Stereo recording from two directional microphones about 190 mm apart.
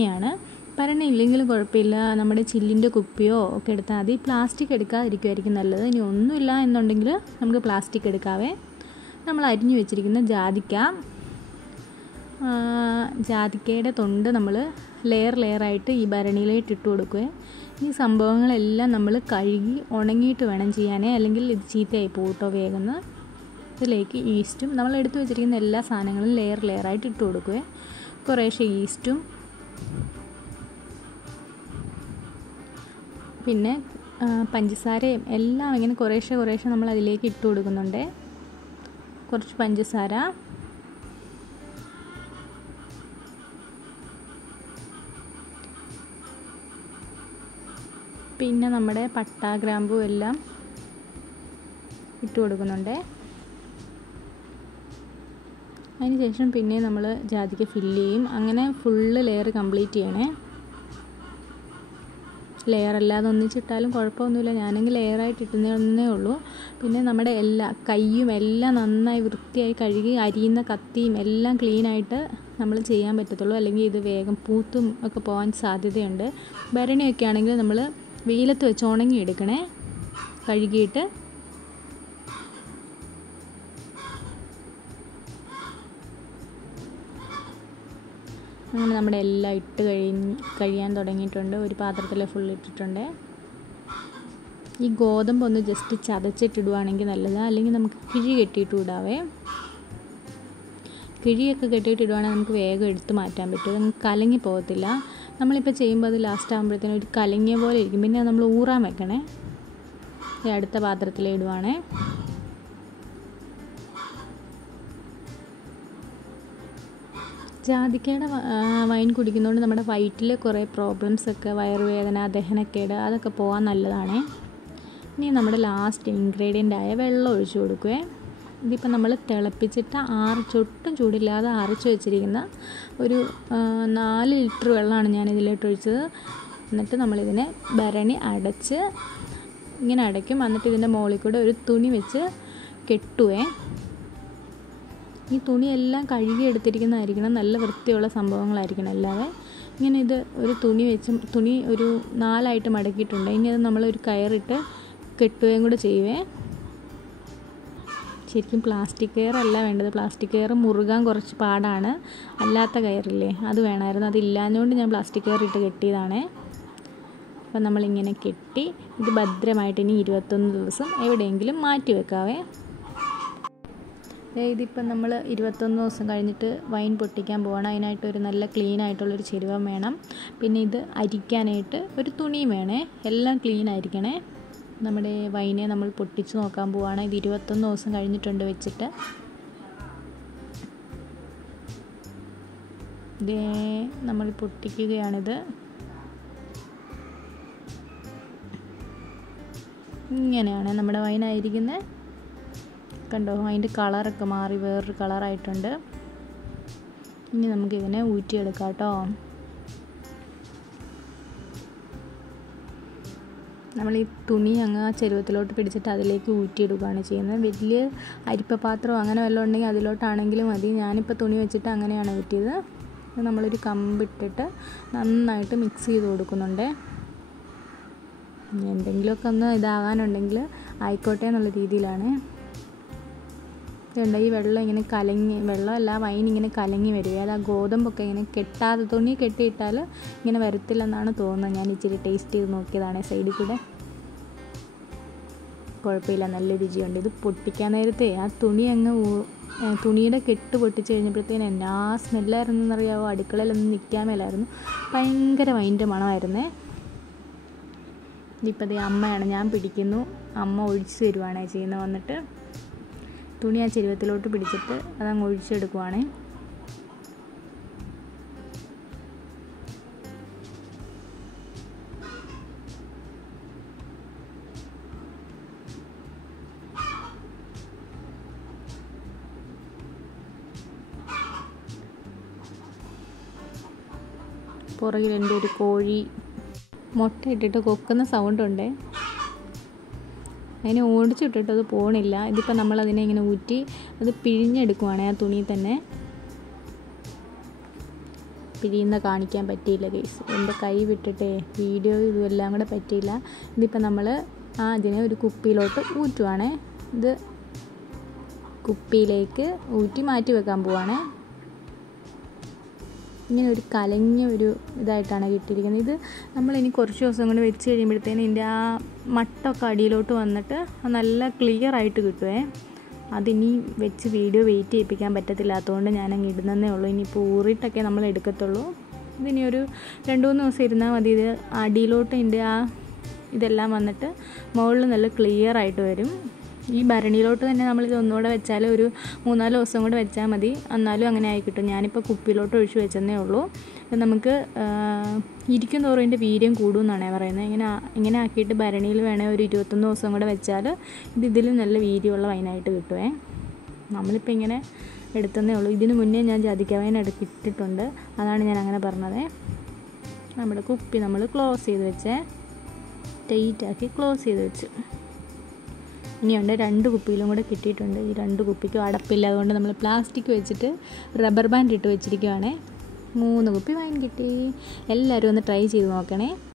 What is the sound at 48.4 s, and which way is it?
A woman's voice, 20° left (ahead or behind).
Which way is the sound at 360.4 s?
10° left (ahead or behind).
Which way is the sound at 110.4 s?
25° left (ahead or behind).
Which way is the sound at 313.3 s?
20° left (ahead or behind).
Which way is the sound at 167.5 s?
25° left (ahead or behind).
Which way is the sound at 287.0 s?
30° left (ahead or behind).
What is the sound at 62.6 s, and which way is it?
A woman's voice, 20° left (ahead or behind).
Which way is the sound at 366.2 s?
15° left (ahead or behind).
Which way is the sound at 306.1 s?
20° left (ahead or behind).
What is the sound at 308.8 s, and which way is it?
Speech, 20° left (ahead or behind).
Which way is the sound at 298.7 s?
25° left (ahead or behind).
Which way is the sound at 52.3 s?
15° left (ahead or behind).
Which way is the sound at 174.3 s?
15° left (ahead or behind).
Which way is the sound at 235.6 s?
15° left (ahead or behind).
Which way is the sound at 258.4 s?
20° left (ahead or behind).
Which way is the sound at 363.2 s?
15° left (ahead or behind).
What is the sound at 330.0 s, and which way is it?
Speech, 5° left (ahead or behind).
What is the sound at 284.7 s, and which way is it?
Speech, 20° left (ahead or behind).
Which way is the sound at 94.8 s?
25° left (ahead or behind).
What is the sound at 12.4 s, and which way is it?
A woman's voice, 20° left (ahead or behind).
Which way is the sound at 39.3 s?
20° left (ahead or behind).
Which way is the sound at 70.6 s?
20° left (ahead or behind).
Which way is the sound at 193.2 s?
25° left (ahead or behind).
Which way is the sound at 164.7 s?
30° left (ahead or behind).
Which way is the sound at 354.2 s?
10° left (ahead or behind).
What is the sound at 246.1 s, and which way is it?
Speech, 15° left (ahead or behind).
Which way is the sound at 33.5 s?
20° left (ahead or behind).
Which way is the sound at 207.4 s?
15° left (ahead or behind).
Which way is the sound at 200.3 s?
20° left (ahead or behind).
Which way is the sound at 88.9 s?
25° left (ahead or behind).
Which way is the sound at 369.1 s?
30° left (ahead or behind).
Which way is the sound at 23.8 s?
25° left (ahead or behind).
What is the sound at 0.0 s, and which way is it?
A woman's voice, 25° left (ahead or behind).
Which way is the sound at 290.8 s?
25° left (ahead or behind).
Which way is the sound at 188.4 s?
20° left (ahead or behind).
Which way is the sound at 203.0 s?
15° left (ahead or behind).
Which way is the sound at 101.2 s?
25° left (ahead or behind).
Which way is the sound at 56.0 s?
20° left (ahead or behind).